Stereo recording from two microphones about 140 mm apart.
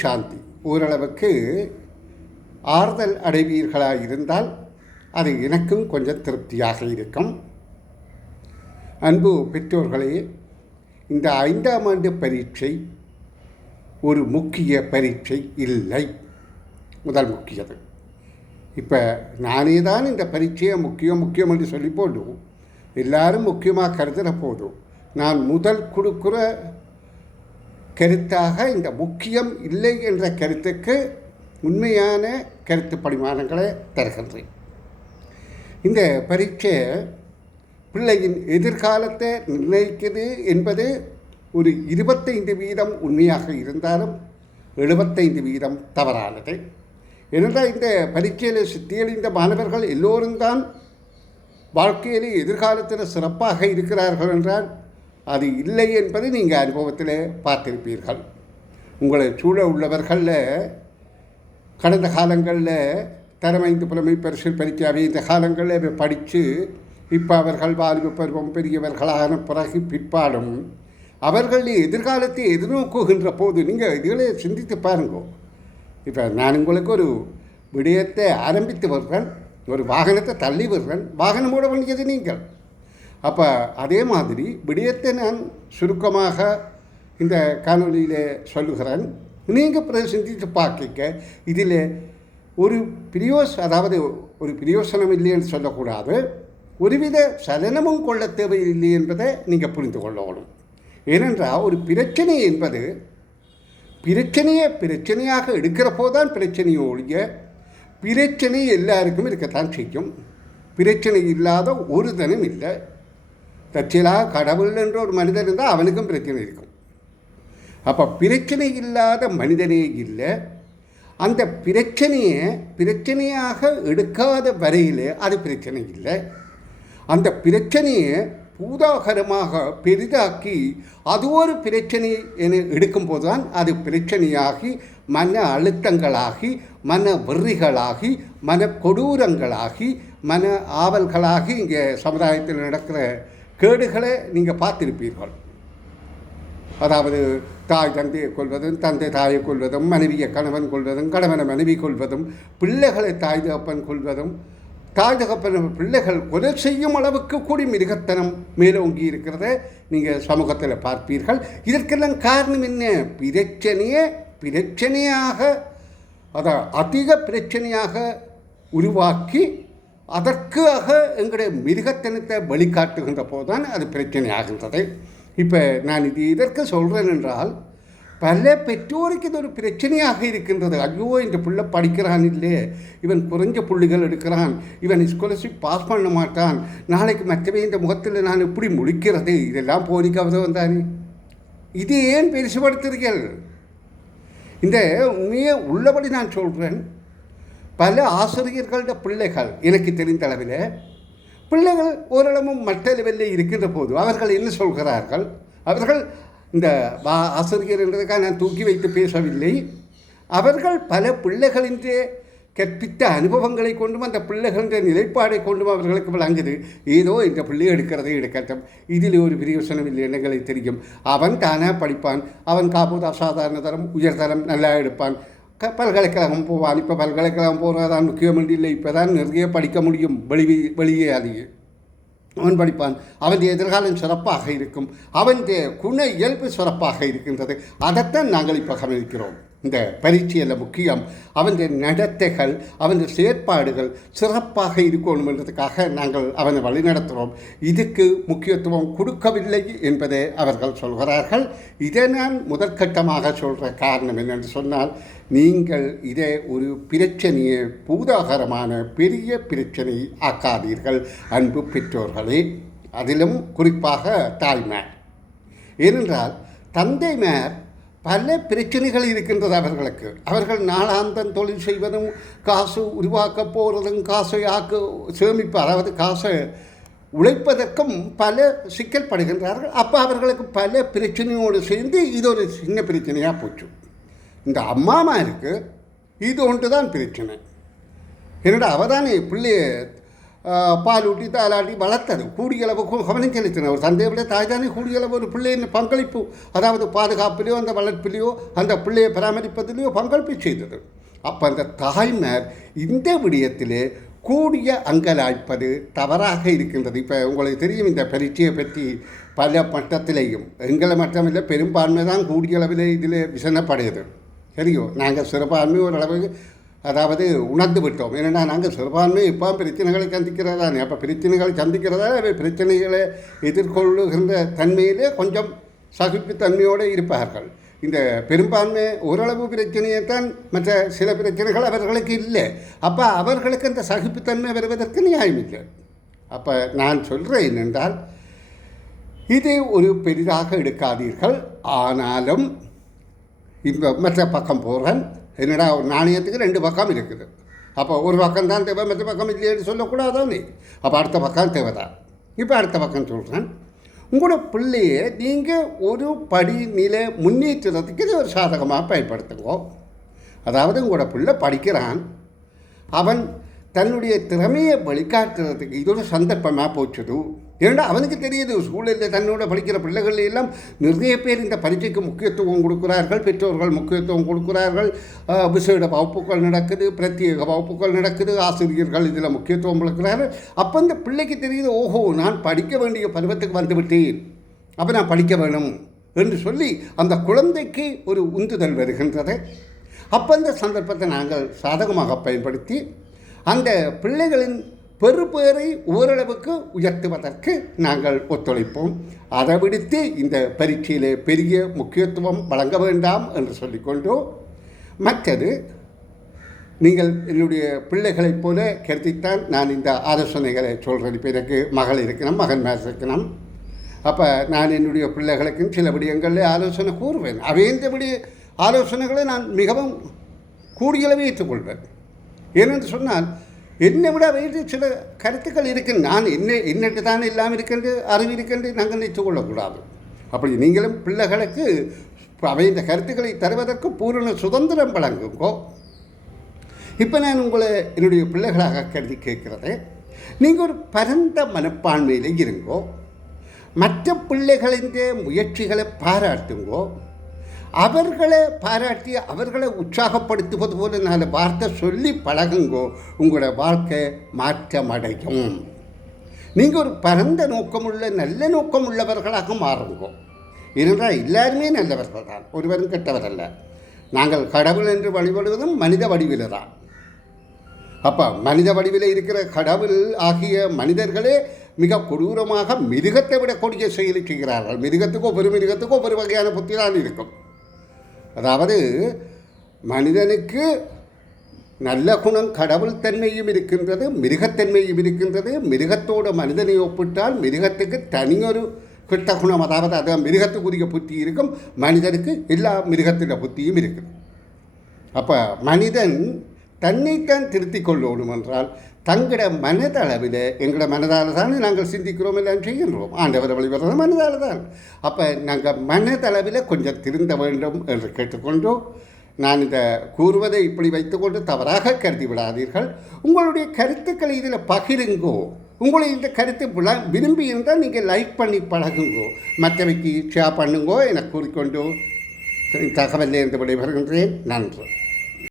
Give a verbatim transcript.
சாந்தி. ஓரளவுக்கு ஆறுதல் அடைவீர்களாக இருந்தால் அது எனக்கும் கொஞ்சம் திருப்தியாக இருக்கும். அன்பு பெற்றோர்களே, இந்த ஐந்தாம் ஆண்டு பரீட்சை ஒரு முக்கிய பரீட்சை இல்லை. முதல் முக்கியது. இப்போ நானே தான் இந்த பரீட்சையை முக்கியம் முக்கியம் என்று சொல்லி போடும், எல்லாரும் முக்கியமாக கருதுகிற போதும் நான் முதல் கொடுக்குற கருத்தாக இந்த முக்கியம் இல்லை என்ற கருத்துக்கு உண்மையான கருத்து பரிமாணங்களை தருகின்றேன். இந்த பரீட்சை பிள்ளையின் எதிர்காலத்தை நிர்ணயிக்கிறது என்பது ஒரு இருபத்தைந்து வீதம் உண்மையாக இருந்தாலும் எழுபத்தைந்து வீதம் தவறானது. ஏனென்றால் இந்த பரீட்சையில் சித்தியடைந்த மாணவர்கள் எல்லோரும் தான் வாழ்க்கையிலே எதிர்காலத்தில் சிறப்பாக இருக்கிறார்கள் என்றால் அது இல்லை என்பது நீங்கள் அனுபவத்தில் பார்த்திருப்பீர்கள். உங்களை சூழ உள்ளவர்களில் கடந்த காலங்களில் தரமைந்து புலமை பரிசில் பரீட்சை இந்த காலங்களில் படித்து இப்போ அவர்கள் வாலிப பருவம் பெரியவர்களான பிறகு பிற்பாடும் அவர்களுடைய எதிர்காலத்தை எதிர்நோக்குகின்ற போது நீங்கள் இதுகளை சிந்தித்து பாருங்க. இப்போ நான் உங்களுக்கு ஒரு விடயத்தை ஆரம்பித்து வருகிறேன், ஒரு வாகனத்தை தள்ளி வருகிறேன், வாகனம் ஓட வேண்டியது நீங்கள். அப்போ அதே மாதிரி விடயத்தை நான் சுருக்கமாக இந்த காணொலியில் சொல்லுகிறேன். நீங்கள் பிறகு சிந்தித்து பார்க்க இதில் ஒரு பிரியோஸ் அதாவது ஒரு பிரியோசனம் இல்லைன்னு சொல்லக்கூடாது, ஒருவித சலனமும் கொள்ள தேவையில்லை என்பதை நீங்கள் புரிந்து கொள்ளணும். ஏனென்றால் ஒரு பிரச்சனை என்பது பிரச்சனையை பிரச்சனையாக எடுக்கிற போதுதான் பிரச்சனையை ஒழிய பிரச்சனை எல்லாருக்கும் இருக்கத்தான் செய்யும். பிரச்சனை இல்லாத ஒரு தனம் இல்லை. தற்செயலாக கடவுள் என்ற ஒரு மனிதன் இருந்தால் அவனுக்கும் பிரச்சனை இருக்கும். அப்போ பிரச்சனை இல்லாத மனிதனே இல்லை. அந்த பிரச்சனையை பிரச்சனையாக எடுக்காத வரையில் அது பிரச்சனை இல்லை. அந்த பிரச்சனையை பூதாகரமாக பெரிதாக்கி அது ஒரு பிரச்சனை என எடுக்கும்போது தான் அது பிரச்சனையாகி மன அழுத்தங்களாகி மன வெறிகளாகி மன கொடூரங்களாகி மன ஆவல்களாகி இங்கே சமுதாயத்தில் நடக்கிற கேடுகளை நீங்கள் பார்த்திருப்பீர்கள். அதாவது தாய் தந்தையை கொள்வதும் தந்தை தாயை கொள்வதும் மனைவியை கணவன் கொள்வதும் கணவனை மனைவி கொள்வதும் பிள்ளைகளை தாய் தகப்பன் கொள்வதும் தாய் தகப்பன் பிள்ளைகள் கொலை செய்யும் அளவுக்கு கூடி மிருகத்தனம் மேலோங்கி இருக்கிறத நீங்கள் சமூகத்தில் பார்ப்பீர்கள். இதற்கெல்லாம் காரணம் என்ன? பிரச்சனையை பிரச்சனையாக அதை அதிக பிரச்சனையாக உருவாக்கி அதற்காக எங்களுடைய மிருகத்தனத்தை வழிகாட்டுகின்ற போது தான் அது பிரச்சனை ஆகின்றது. இப்போ நான் இது இதற்கு சொல்கிறேன் என்றால் பல பெற்றோருக்கு இது ஒரு பிரச்சனையாக இருக்கின்றது. ஐயோ, இந்த பிள்ளை படிக்கிறான் இல்லை, இவன் குறைஞ்ச புள்ளிகள் எடுக்கிறான், இவன் ஸ்காலர்ஷிப் பாஸ் பண்ண மாட்டான், நாளைக்கு மற்றவே இந்த முகத்தில் நான் எப்படி முடிக்கிறது, இதெல்லாம் போலிக்காவது வந்தானே. இது ஏன் பெருசுபடுத்துறீர்கள்? இந்த உண்மையை உள்ளபடி நான் சொல்கிறேன். பல ஆசிரியர்களோட பிள்ளைகள் எனக்கு தெரிந்த அளவில் பிள்ளைகள் ஓரளவும் மற்ற லெவலில் இருக்கின்ற போது அவர்கள் என்ன சொல்கிறார்கள்? அவர்கள் இந்த வா ஆசிரியர் என்றதுக்காக நான் தூக்கி வைத்து பேசவில்லை. அவர்கள் பல பிள்ளைகளின்றே கற்பித்த அனுபவங்களை கொண்டும் அந்த பிள்ளைகளின் நிலைப்பாடை கொண்டும் அவர்களுக்கு விளங்குது. ஏதோ இந்த பிள்ளை எடுக்கிறதை எடுக்கட்டும், இதில் ஒரு பிரயோசனம் இல்லை எண்ணங்களை தெரியும். அவன் தானாக படிப்பான், அவன் காப்போது அசாதாரண தரம் உயர்தரம் நல்லா எடுப்பான், க பல்கலைக்கழகம் போவான். இப்போ பல்கலைக்கழகம் போகிறதான் முக்கியம் இல்லை, இப்போ தான் நிறைய படிக்க முடியும் வெளி வெளியே அதிக அவன் படிப்பான். அவன் எதிர்காலம் சிறப்பாக இருக்கும், அவன் குண இயல்பு சிறப்பாக இருக்கின்றது. அதைத்தான் நாங்கள் இப்போ கவனிக்கிறோம். இந்த பரீட்சையில் முக்கியம் அவன் நடத்தைகள் அவன் செயற்பாடுகள் சிறப்பாக இருக்கணும் என்றதுக்காக நாங்கள் அவனை வழிநடத்துகிறோம். இதுக்கு முக்கியத்துவம் கொடுக்கவில்லை என்பதை அவர்கள் சொல்கிறார்கள். இதை நான் முதற்கட்டமாக சொல்கிற காரணம் என்னென்று சொன்னால், நீங்கள் இதை ஒரு பிரச்சனையை பூதாகரமான பெரிய பிரச்சனை ஆக்காதீர்கள் அன்பு பெற்றோர்களே, அதிலும் குறிப்பாக தாய்மை. ஏனென்றால் தந்தைமார் பல பிரச்சனைகள் இருக்கின்றது அவர்களுக்கு. அவர்கள் நாளாந்தம் தொழில் செய்வதும் காசு உருவாக்க போகிறதும் காசை ஆக்க சேமிப்பு, அதாவது காசை உழைப்பதற்கும் பல சிக்கல் படுகின்றார்கள். அப்போ அவர்களுக்கு பல பிரச்சனையோடு சேர்ந்து இது ஒரு சின்ன பிரச்சனையாக போச்சு. இந்த அம்மாமாருக்கு இது ஒன்று தான் பிரச்சனை. என்னடா அவதானே பிள்ளைய பால் ஊட்டி தாலாட்டி வளர்த்தது, கூடிய அளவுக்கு கவனம் செலுத்தின ஒரு தந்தையை விட தாய் தானே கூடிய அளவு ஒரு பிள்ளையின் பங்களிப்பு, அதாவது பாதுகாப்பிலையோ அந்த வளர்ப்பிலையோ அந்த பிள்ளையை பராமரிப்பதிலேயோ பங்களிப்பு செய்தது. அப்போ அந்த தாய்மார் இந்த விடயத்திலே கூடிய அங்கலாய்ப்பது தவறாக இருக்கின்றது. இப்போ உங்களுக்கு தெரியும் இந்த பரீட்சையை பற்றி பல மட்டத்திலேயும் எங்களை மட்டமில்லை பெரும்பான்மை தான் கூடிய அளவில் இதில் விசனப்படுகிறது. சரியோ, நாங்கள் சிறுபான்மை ஓரளவுக்கு அதாவது உணர்ந்து விட்டோம். ஏன்னா நாங்கள் சிறுபான்மை இப்போ பிரச்சனைகளை சந்திக்கிறதானே, அப்போ பிரச்சனைகளை சந்திக்கிறதா பிரச்சனைகளை எதிர்கொள்ளுகின்ற தன்மையிலே கொஞ்சம் சகிப்புத்தன்மையோடு இருப்பார்கள். இந்த பெரும்பான்மை ஓரளவு பிரச்சனையை தான், மற்ற சில பிரச்சனைகள் அவர்களுக்கு இல்லை. அப்போ அவர்களுக்கு அந்த சகிப்புத்தன்மை வருவதற்கு நியாயம் இல்லை. அப்போ நான் சொல்கிறேன் என்னென்றால், இதை ஒரு பெரிதாக எடுக்காதீர்கள். ஆனாலும் இப்போ மற்ற பக்கம் போகிறேன், என்னடா நாணயத்துக்கு ரெண்டு பக்கம் இருக்குது. அப்போ ஒரு பக்கம் தான் தேவை, மற்ற பக்கம் இல்லைன்னு சொல்லக்கூடாதானே. அப்போ அடுத்த பக்கம் தேவை தான். இப்போ அடுத்த பக்கம் சொல்கிறேன், உங்களோட பிள்ளையை நீங்கள் ஒரு படி நிலை முன்னேற்றத்துக்கு இது ஒரு சாதகமாக பயன்படுத்துங்க. அதாவது உங்களோட பிள்ளை படிக்கிறான், அவன் தன்னுடைய திறமையை வெளிக்காட்டுறதுக்கு இது ஒரு சந்தர்ப்பமாக போச்சுது. ஏன்னா அவனுக்கு தெரியுது ஸ்கூலில் தன்னோட படிக்கிற பிள்ளைகள் எல்லாம் நிறைய பேர் இந்த பரீட்சைக்கு முக்கியத்துவம் கொடுக்குறார்கள், பெற்றோர்கள் முக்கியத்துவம் கொடுக்குறார்கள், விசேட வகுப்புகள் நடக்குது, பிரத்யேக வகுப்புகள் நடக்குது, ஆசிரியர்கள் இதில் முக்கியத்துவம் கொடுக்குறார்கள். அப்போ இந்த பிள்ளைக்கு தெரியுது, ஓஹோ நான் படிக்க வேண்டிய பருவத்துக்கு வந்துவிட்டேன், அப்போ நான் படிக்க வேணும் என்று சொல்லி அந்த குழந்தைக்கு ஒரு உந்துதல் வருகின்றது. அப்போ அந்த சந்தர்ப்பத்தை நாங்கள் சாதகமாக பயன்படுத்தி அந்த பிள்ளைகளின் பெறுபேரை ஓரளவுக்கு உயர்த்துவதற்கு நாங்கள் ஒத்துழைப்போம். அதை விடுத்து இந்த பரீட்சையில் பெரிய முக்கியத்துவம் வழங்க வேண்டாம் என்று சொல்லிக்கொண்டு, மற்றது நீங்கள் என்னுடைய பிள்ளைகளைப் போல கருத்தித்தான் நான் இந்த ஆலோசனைகளை சொல்கிறேன். இப்போ எனக்கு மகள் இருக்கணும், மகன் மேலே இருக்கணும். அப்போ நான் என்னுடைய பிள்ளைகளுக்கும் சில விடயங்களில் ஆலோசனை கூறுவேன். அவைந்த விடிய ஆலோசனைகளை நான் மிகவும் கூடியளவே ஏற்றுக்கொள்வேன். ஏனென்று சொன்னால் என்னை விட அவையில் சில கருத்துக்கள் இருக்குது. நான் என்ன என்னட்டு தான் இல்லாமல் இருக்கின்ற அறிவு இருக்கின்ற நாங்கள் நினைத்து கொள்ளக்கூடாது. அப்படி நீங்களும் பிள்ளைகளுக்கு அவை இந்த கருத்துக்களை தருவதற்கு பூரண சுதந்திரம் வழங்குங்கோ. இப்போ நான் உங்களை என்னுடைய பிள்ளைகளாக கருதி கேட்குறதே, நீங்கள் ஒரு பரந்த மனப்பான்மையில் இருங்கோ. மற்ற பிள்ளைகளின் முயற்சிகளை பாராட்டுங்கோ. அவர்களை பாராட்டி அவர்களை உற்சாகப்படுத்துவது போல நாலு வார்த்தை சொல்லி பழகுங்கோ. உங்களோட வாழ்க்கை மாற்றமடையும். நீங்கள் ஒரு பரந்த நோக்கமுள்ள நல்ல நோக்கம் உள்ளவர்களாக மாறுங்கோ. இருந்தால் எல்லாருமே நல்லவர்கள் தான், ஒருவரும் கெட்டவரல்ல. நாங்கள் கடவுள் என்று வழிபடுவதும் மனித வடிவில் தான். அப்போ மனித வடிவில் இருக்கிற கடவுள் ஆகிய மனிதர்களே மிக கொடூரமாக மிருகத்தை விட கொடிய செயலை செய்கிறார்கள். மிருகத்துக்கோ பெரு மிருகத்துக்கோ ஒரு வகையான புத்தி தான் இருக்கும். அதாவது மனிதனுக்கு நல்ல குணம் கடவுள் தன்மையும் இருக்கின்றது, மிருகத்தன்மையும் இருக்கின்றது. மிருகத்தோடு மனிதனை ஒப்பிட்டால் மிருகத்துக்கு தனியொரு கெட்ட குணம், அதாவது அது மிருகத்துக்குரிய புத்தி இருக்கும். மனிதனுக்கு எல்லா மிருகத்தின புத்தியும் இருக்குது. அப்போ மனிதன் தன்னைத்தான் திருத்திக் கொள்ளணும் என்றால் தங்களோட மனதளவில், எங்களோட மனதால் தான் நாங்கள் சிந்திக்கிறோம், எல்லாம் செய்கின்றோம். ஆண்டவர் வழிபடுறது மனதால் தான். அப்போ நாங்கள் மனதளவில் கொஞ்சம் திருந்த வேண்டும் என்று கேட்டுக்கொண்டோ, நான் இந்த கூறுவதை இப்படி வைத்துக்கொண்டு தவறாக கருதி விடாதீர்கள். உங்களுடைய கருத்துக்களை இதில் பகிருங்கோ. உங்களை இந்த கருத்து விழா விரும்பி இருந்தால் நீங்கள் லைக் பண்ணி பழகுங்கோ, மற்றவைக்கு ஷேர் பண்ணுங்கோ என கூறிக்கொண்டு தகவலில் இருந்து விடைபெறுகின்றேன். நன்றி.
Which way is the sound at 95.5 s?
5° left (ahead or behind).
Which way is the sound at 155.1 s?
5° left (ahead or behind).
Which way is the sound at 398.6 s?
25° left (ahead or behind).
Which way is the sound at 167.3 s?
5° left (ahead or behind).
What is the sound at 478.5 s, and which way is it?
A man's voice, 5° left (ahead or behind).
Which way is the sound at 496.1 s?
25° left (ahead or behind).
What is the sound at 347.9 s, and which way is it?
A man's voice, 5° left (ahead or behind).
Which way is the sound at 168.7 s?
20° left (ahead or behind).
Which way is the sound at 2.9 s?
Centre (ahead or behind).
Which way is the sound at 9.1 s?
Centre (ahead or behind).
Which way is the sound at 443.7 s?
5° left (ahead or behind).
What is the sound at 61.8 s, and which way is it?
A man's voice, centre (ahead or behind).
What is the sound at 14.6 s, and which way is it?
A man's voice, 5° left (ahead or behind).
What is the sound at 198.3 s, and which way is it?
A man's voice, 5° left (ahead or behind).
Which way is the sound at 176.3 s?
5° left (ahead or behind).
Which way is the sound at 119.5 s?
5° left (ahead or behind).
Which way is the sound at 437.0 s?
5° left (ahead or behind).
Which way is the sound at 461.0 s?
5° left (ahead or behind).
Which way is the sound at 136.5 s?
Centre (ahead or behind).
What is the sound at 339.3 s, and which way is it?
A man's voice, 25° left (ahead or behind).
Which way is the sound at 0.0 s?
5° left (ahead or behind).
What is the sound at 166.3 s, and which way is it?
A man's voice, 25° left (ahead or behind).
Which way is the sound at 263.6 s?
5° left (ahead or behind).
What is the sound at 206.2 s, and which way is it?
A man's voice, 5° left (ahead or behind).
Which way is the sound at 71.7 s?
Centre (ahead or behind).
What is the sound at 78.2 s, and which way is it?
Speech, 25° left (ahead or behind).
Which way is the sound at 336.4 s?
5° left (ahead or behind).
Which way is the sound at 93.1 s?
5° left (ahead or behind).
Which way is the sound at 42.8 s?
20° left (ahead or behind).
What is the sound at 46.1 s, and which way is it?
A man's voice, 25° left (ahead or behind).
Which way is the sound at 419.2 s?
25° left (ahead or behind).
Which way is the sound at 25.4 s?
Centre (ahead or behind).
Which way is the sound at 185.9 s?
Centre (ahead or behind).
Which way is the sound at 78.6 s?
Centre (ahead or behind).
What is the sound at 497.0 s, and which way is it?
A man's voice, centre (ahead or behind).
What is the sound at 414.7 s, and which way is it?
A woman's voice, 5° left (ahead or behind).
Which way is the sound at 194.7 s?
5° left (ahead or behind).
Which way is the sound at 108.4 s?
Centre (ahead or behind).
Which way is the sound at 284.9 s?
5° left (ahead or behind).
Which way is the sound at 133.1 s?
Centre (ahead or behind).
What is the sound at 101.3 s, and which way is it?
Speech, 5° left (ahead or behind).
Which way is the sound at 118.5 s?
Centre (ahead or behind).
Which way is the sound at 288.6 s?
5° left (ahead or behind).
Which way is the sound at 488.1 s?
25° left (ahead or behind).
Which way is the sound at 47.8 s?
5° left (ahead or behind).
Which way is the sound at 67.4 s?
5° left (ahead or behind).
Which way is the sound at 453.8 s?
5° left (ahead or behind).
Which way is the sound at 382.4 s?
5° left (ahead or behind).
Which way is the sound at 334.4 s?
5° left (ahead or behind).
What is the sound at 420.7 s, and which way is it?
A woman's voice, 5° left (ahead or behind).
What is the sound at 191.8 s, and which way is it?
A man's voice, 5° left (ahead or behind).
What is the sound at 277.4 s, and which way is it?
Speech, 5° left (ahead or behind).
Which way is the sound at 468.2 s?
25° left (ahead or behind).